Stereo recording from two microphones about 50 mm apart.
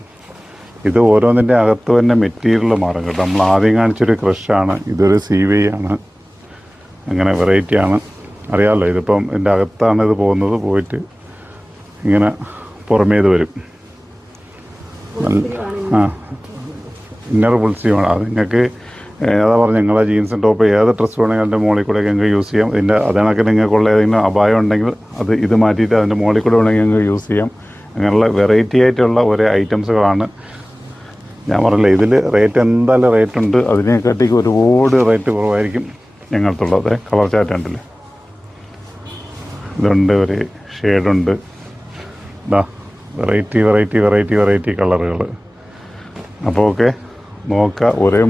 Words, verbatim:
ഇത് ഓരോന്നിൻ്റെ അകത്ത് തന്നെ മെറ്റീരിയൽ മാറും കേട്ടോ. നമ്മൾ ആദ്യം കാണിച്ചൊരു ക്രഷാണ്, ഇതൊരു സി വി ആണ്, അങ്ങനെ വെറൈറ്റിയാണ്. അറിയാമല്ലോ, ഇതിപ്പം ഇതിൻ്റെ അകത്താണ് ഇത് പോകുന്നത്, പോയിട്ട് ഇങ്ങനെ പുറമേത് വരും. ആ ഇന്നർ പുൾസീവാണ്. അത് നിങ്ങൾക്ക് ഏതാ പറഞ്ഞ നിങ്ങളെ ജീൻസും ടോപ്പ് ഏത് ഡ്രസ്സ് വേണമെങ്കിൽ അതിൻ്റെ മുകളിൽ കൂടെ നിങ്ങൾക്ക് യൂസ് ചെയ്യാം. ഇതിൻ്റെ അതിനൊക്കെ നിങ്ങൾക്കുള്ള ഏതെങ്കിലും അപായം ഉണ്ടെങ്കിൽ അത് ഇത് മാറ്റിയിട്ട് അതിൻ്റെ മുകളിൽ കൂടെ വേണമെങ്കിൽ നിങ്ങൾക്ക് യൂസ് ചെയ്യാം. അങ്ങനെയുള്ള വെറൈറ്റി ആയിട്ടുള്ള ഒരേ ഐറ്റംസുകളാണ്. ഞാൻ പറഞ്ഞില്ലേ, ഇതിൽ റേറ്റ് എന്തായാലും റേറ്റ് ഉണ്ട്, അതിനെക്കാട്ടിക്ക് ഒരുപാട് റേറ്റ് കുറവായിരിക്കും ഞങ്ങൾക്കുള്ളത്. കളർ ചാർട്ട് ഉണ്ടല്ലേ, ഇതുണ്ട്, ഒരു ഷെയ്ഡുണ്ട്, ഇതാ വെറൈറ്റി വെറൈറ്റി വെറൈറ്റി വെറൈറ്റി കളറുകൾ. അപ്പോൾ ഓക്കെ നോക്കുക, ഒരേ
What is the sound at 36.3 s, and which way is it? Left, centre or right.
Speech, centre.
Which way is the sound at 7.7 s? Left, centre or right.
Right.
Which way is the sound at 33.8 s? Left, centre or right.
Left.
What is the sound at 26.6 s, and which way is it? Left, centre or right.
Speech, left.